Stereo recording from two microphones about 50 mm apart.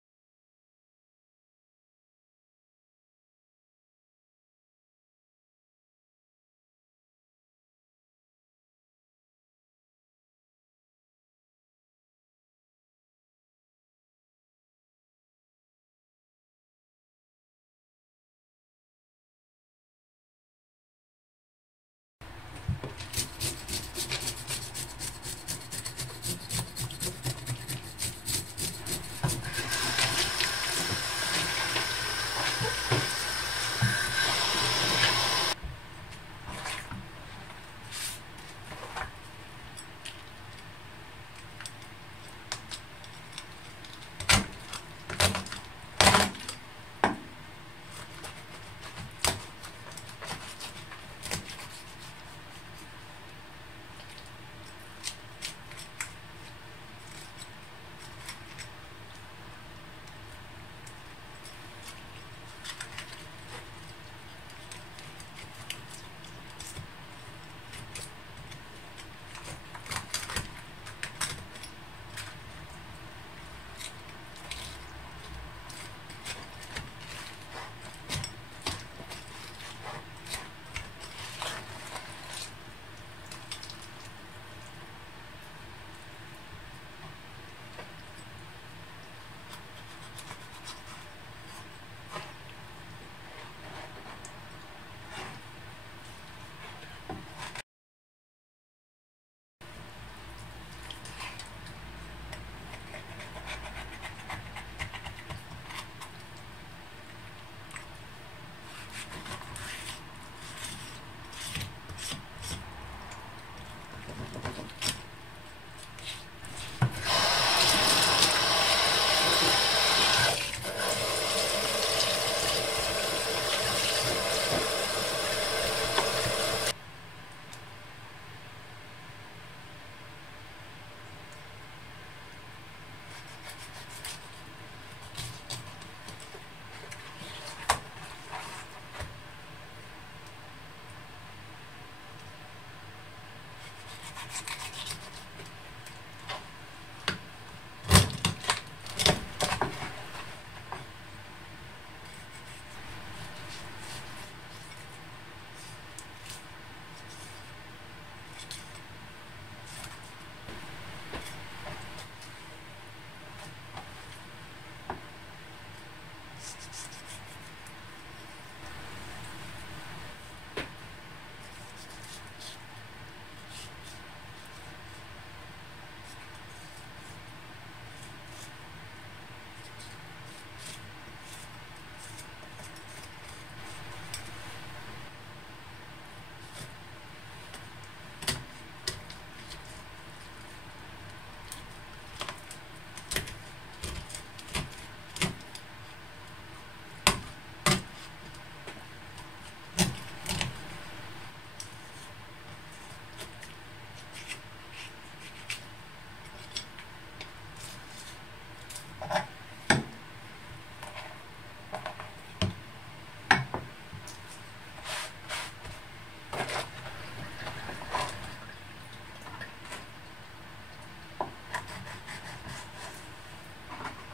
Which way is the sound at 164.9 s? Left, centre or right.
Centre.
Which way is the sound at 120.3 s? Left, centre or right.
Centre.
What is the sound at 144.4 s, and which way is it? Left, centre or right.
Rub, centre.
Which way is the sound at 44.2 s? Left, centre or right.
Centre.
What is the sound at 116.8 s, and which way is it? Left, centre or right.
Rub, left.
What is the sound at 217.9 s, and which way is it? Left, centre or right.
Boat, centre.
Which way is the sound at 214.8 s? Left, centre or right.
Centre.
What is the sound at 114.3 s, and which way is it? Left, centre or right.
Wood, centre.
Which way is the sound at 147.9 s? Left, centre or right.
Centre.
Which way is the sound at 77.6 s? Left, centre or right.
Centre.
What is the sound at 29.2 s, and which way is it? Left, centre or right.
Printer, centre.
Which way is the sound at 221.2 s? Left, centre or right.
Centre.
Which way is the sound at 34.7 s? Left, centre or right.
Centre.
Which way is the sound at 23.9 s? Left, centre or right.
Centre.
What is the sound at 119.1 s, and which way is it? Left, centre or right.
Water, left.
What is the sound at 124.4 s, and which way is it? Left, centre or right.
Vehicle, left.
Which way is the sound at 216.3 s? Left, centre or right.
Centre.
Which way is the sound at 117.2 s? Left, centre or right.
Left.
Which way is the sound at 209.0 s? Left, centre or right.
Centre.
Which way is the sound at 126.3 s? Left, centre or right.
Left.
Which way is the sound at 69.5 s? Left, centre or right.
Centre.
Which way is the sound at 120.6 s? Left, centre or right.
Left.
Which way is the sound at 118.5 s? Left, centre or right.
Left.